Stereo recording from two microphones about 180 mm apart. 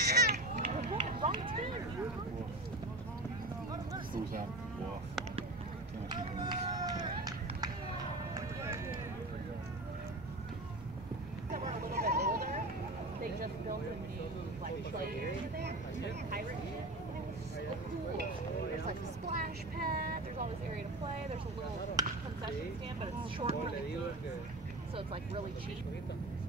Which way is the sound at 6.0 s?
25° right (ahead or behind).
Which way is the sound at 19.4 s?
55° right (ahead or behind).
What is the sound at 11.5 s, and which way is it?
Vehicle, 55° right (ahead or behind).